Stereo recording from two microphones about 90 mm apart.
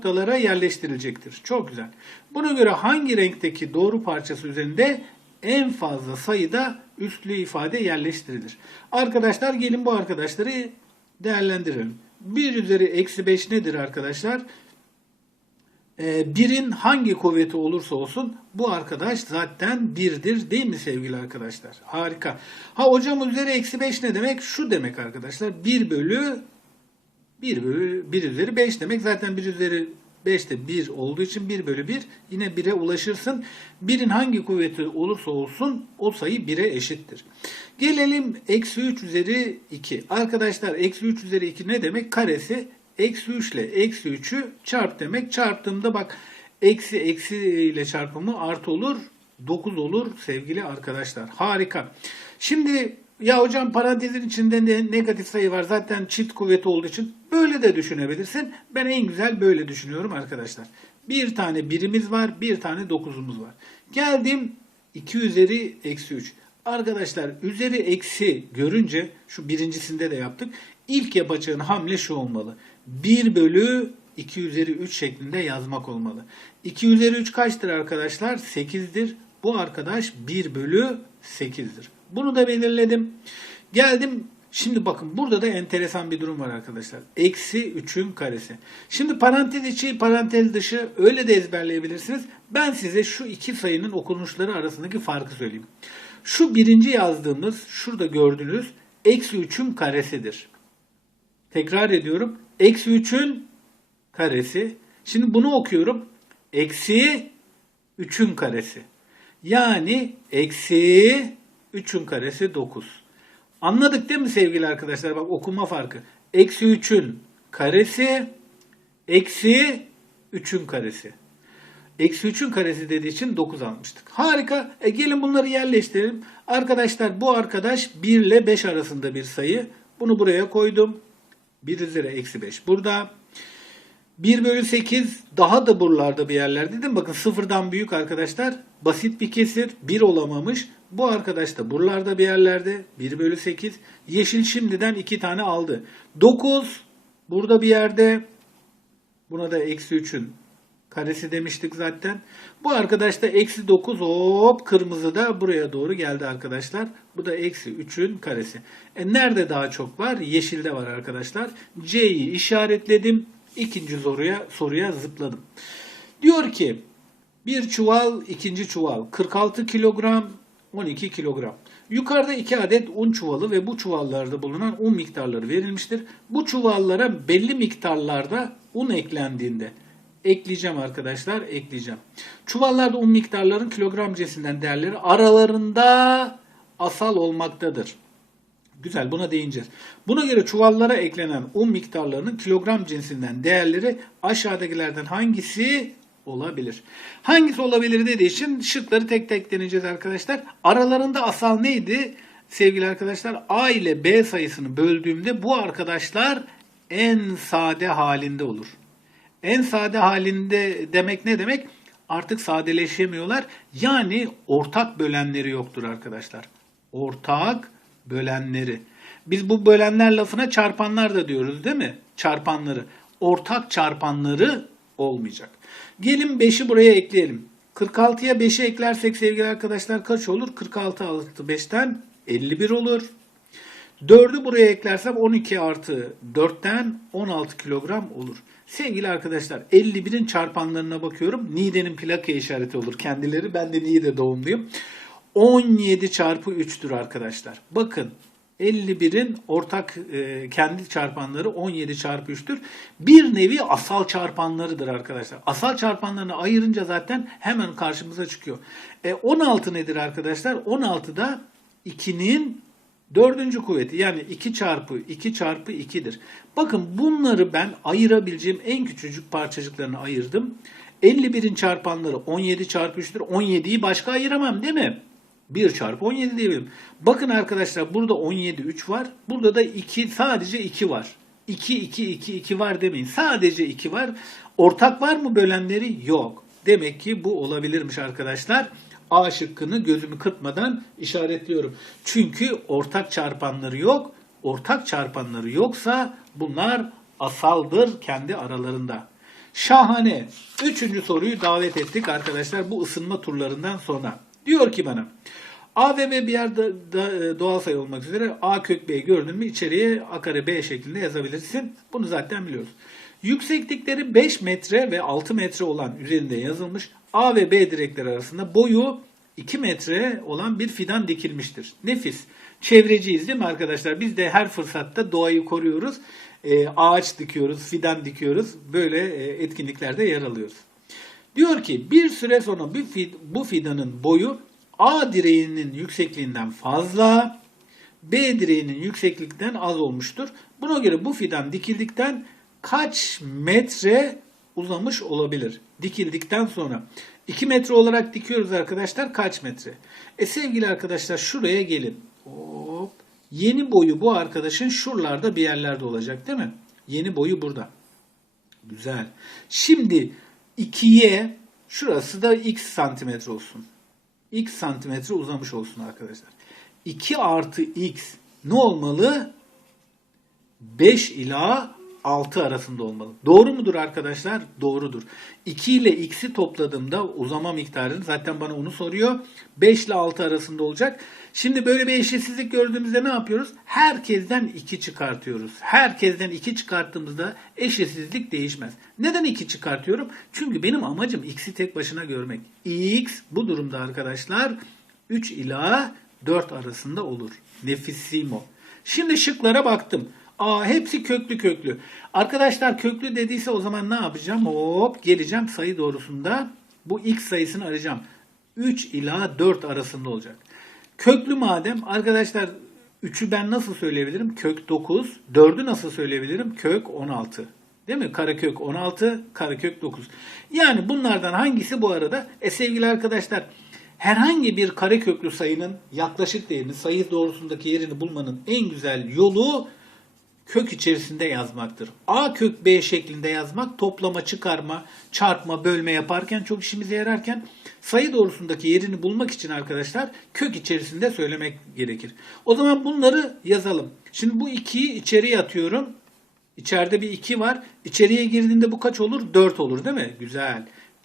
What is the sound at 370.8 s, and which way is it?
A man's voice, 30° right (ahead or behind).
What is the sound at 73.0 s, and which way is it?
A man's voice, 35° right (ahead or behind).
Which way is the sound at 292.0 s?
35° right (ahead or behind).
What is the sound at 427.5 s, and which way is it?
A man's voice, 60° right (ahead or behind).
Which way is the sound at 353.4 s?
45° right (ahead or behind).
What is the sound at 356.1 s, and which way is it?
Speech, 45° right (ahead or behind).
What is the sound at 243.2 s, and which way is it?
Speech, 40° right (ahead or behind).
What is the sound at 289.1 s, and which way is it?
A man's voice, 50° right (ahead or behind).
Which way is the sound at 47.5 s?
30° right (ahead or behind).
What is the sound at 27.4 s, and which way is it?
A man's voice, 35° right (ahead or behind).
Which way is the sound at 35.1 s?
35° right (ahead or behind).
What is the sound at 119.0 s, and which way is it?
Speech, 25° right (ahead or behind).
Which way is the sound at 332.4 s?
35° right (ahead or behind).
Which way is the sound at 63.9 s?
40° right (ahead or behind).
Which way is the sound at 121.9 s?
25° right (ahead or behind).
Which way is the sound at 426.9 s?
80° right.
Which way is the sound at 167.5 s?
35° right (ahead or behind).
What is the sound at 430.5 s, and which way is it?
Speech, 35° right (ahead or behind).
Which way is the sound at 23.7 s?
40° right (ahead or behind).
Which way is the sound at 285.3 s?
30° right (ahead or behind).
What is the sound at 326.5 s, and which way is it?
Speech, 40° right (ahead or behind).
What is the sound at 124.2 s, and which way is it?
Speech, 35° right (ahead or behind).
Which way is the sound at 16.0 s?
35° right (ahead or behind).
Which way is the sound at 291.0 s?
60° right (ahead or behind).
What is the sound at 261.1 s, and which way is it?
Speech, 25° right (ahead or behind).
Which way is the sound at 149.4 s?
30° right (ahead or behind).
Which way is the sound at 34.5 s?
25° right (ahead or behind).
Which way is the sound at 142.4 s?
35° right (ahead or behind).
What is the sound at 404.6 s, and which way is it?
Speech, 30° right (ahead or behind).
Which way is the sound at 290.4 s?
45° right (ahead or behind).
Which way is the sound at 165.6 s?
45° right (ahead or behind).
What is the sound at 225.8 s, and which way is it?
Speech, 35° right (ahead or behind).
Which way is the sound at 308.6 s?
30° right (ahead or behind).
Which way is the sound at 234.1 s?
30° right (ahead or behind).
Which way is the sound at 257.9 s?
35° right (ahead or behind).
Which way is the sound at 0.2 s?
30° right (ahead or behind).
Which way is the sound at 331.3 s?
35° right (ahead or behind).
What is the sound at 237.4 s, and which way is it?
Speech, 25° right (ahead or behind).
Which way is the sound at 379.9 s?
30° right (ahead or behind).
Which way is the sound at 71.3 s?
40° right (ahead or behind).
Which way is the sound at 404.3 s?
5° right (ahead or behind).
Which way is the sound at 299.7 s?
45° right (ahead or behind).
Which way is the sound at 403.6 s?
30° right (ahead or behind).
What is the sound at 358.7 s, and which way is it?
Speech, 40° right (ahead or behind).